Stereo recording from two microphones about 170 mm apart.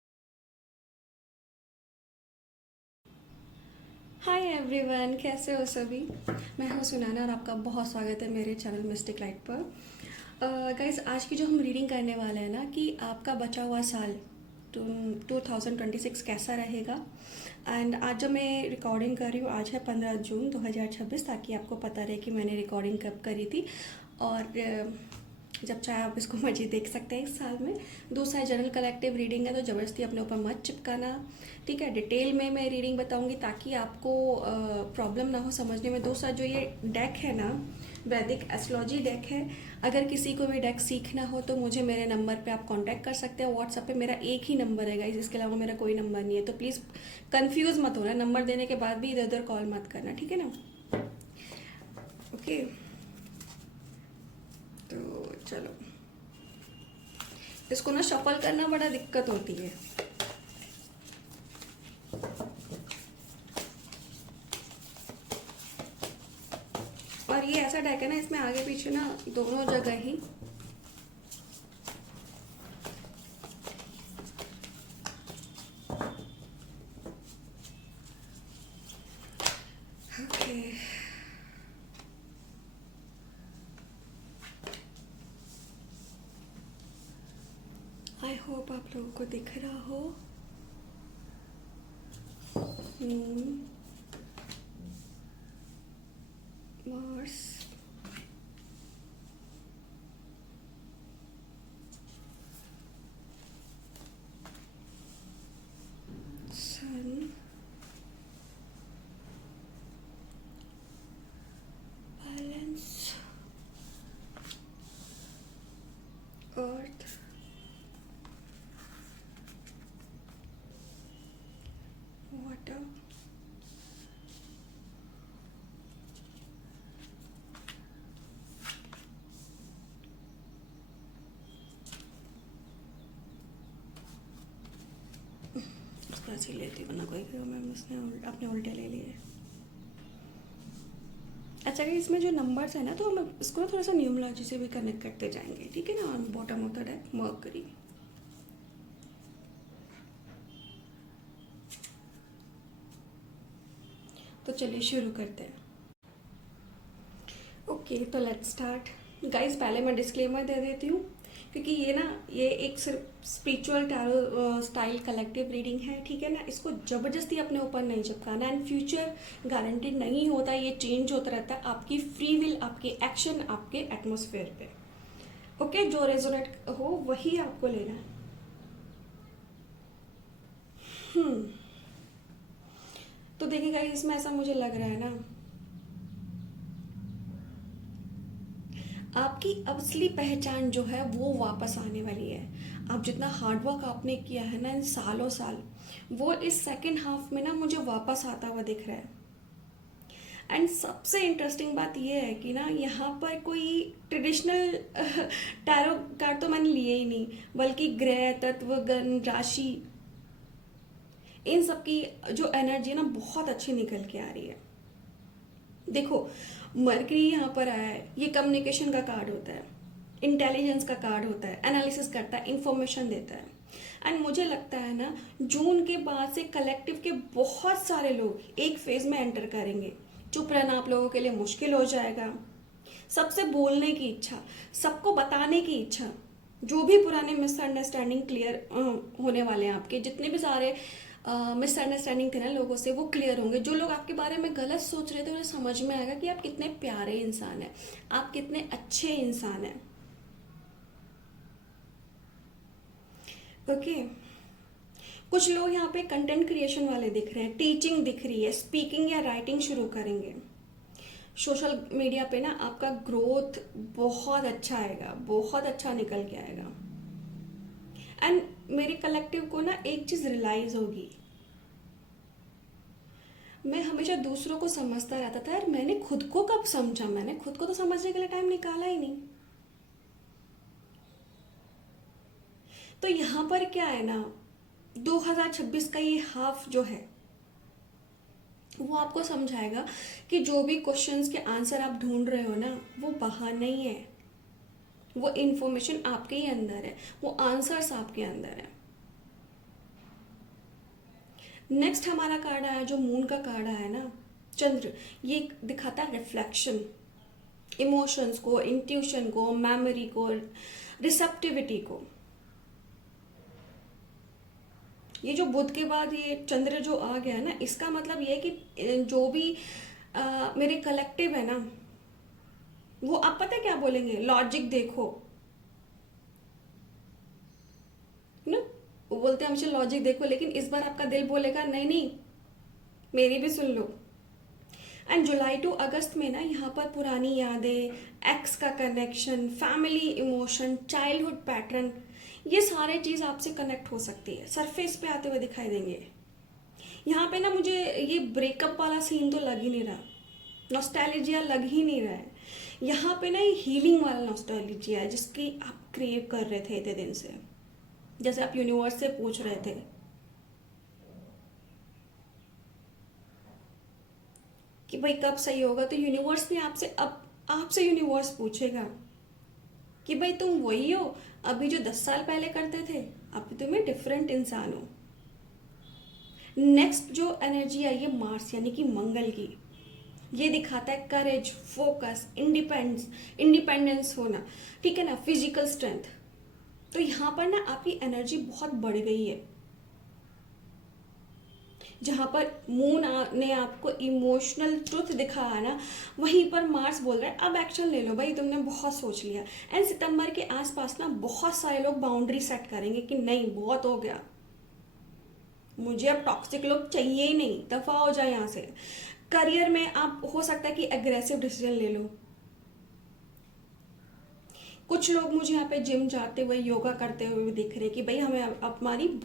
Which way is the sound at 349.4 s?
40° right (ahead or behind).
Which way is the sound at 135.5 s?
50° right (ahead or behind).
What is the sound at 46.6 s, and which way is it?
A woman's voice, 50° right (ahead or behind).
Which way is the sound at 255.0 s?
45° right (ahead or behind).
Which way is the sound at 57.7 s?
55° right (ahead or behind).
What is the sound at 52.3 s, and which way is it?
Bird, 55° right (ahead or behind).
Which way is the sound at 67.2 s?
55° right (ahead or behind).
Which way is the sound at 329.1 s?
45° right (ahead or behind).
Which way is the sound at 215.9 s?
45° right (ahead or behind).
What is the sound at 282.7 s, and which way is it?
A woman's voice, 45° right (ahead or behind).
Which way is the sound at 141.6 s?
40° right (ahead or behind).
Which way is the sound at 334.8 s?
45° right (ahead or behind).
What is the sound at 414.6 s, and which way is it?
A woman's voice, 45° right (ahead or behind).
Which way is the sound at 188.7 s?
45° right (ahead or behind).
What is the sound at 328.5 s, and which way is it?
Hiccup, 45° right (ahead or behind).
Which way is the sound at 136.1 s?
45° right (ahead or behind).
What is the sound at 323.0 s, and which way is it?
Speech, 45° right (ahead or behind).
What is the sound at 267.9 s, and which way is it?
A woman's voice, 40° right (ahead or behind).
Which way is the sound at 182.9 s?
40° right (ahead or behind).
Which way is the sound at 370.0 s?
45° right (ahead or behind).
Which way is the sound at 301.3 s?
45° right (ahead or behind).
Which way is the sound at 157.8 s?
30° right (ahead or behind).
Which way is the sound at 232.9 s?
45° right (ahead or behind).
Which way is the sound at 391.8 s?
45° right (ahead or behind).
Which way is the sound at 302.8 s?
45° right (ahead or behind).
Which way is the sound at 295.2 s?
45° right (ahead or behind).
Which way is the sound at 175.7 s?
40° right (ahead or behind).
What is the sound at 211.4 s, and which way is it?
A woman's voice, 45° right (ahead or behind).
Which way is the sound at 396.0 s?
40° right (ahead or behind).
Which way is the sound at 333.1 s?
45° right (ahead or behind).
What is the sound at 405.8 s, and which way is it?
A woman's voice, 40° right (ahead or behind).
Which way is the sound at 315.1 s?
40° right (ahead or behind).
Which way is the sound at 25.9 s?
55° right (ahead or behind).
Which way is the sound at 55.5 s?
60° right (ahead or behind).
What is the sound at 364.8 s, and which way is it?
A woman's voice, 45° right (ahead or behind).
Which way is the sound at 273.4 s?
45° right (ahead or behind).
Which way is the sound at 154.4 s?
40° right (ahead or behind).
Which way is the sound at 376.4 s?
45° right (ahead or behind).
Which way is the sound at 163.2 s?
45° right (ahead or behind).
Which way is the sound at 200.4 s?
45° right (ahead or behind).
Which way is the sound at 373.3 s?
45° right (ahead or behind).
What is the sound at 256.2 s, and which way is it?
A woman's voice, 45° right (ahead or behind).